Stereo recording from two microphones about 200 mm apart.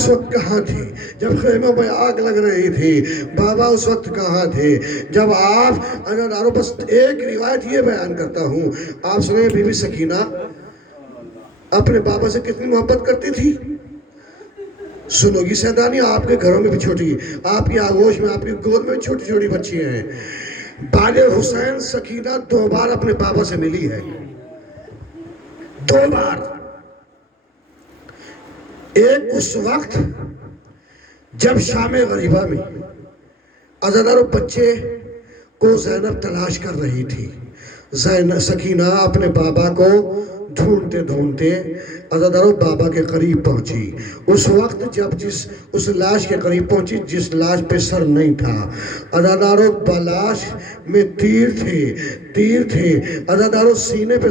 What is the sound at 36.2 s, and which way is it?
A man's voice, 50° right (ahead or behind).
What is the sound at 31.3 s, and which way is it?
A man's voice, 50° right (ahead or behind).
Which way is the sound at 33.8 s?
50° right (ahead or behind).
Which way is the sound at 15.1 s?
50° right (ahead or behind).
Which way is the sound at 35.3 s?
50° right (ahead or behind).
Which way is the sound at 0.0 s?
50° right (ahead or behind).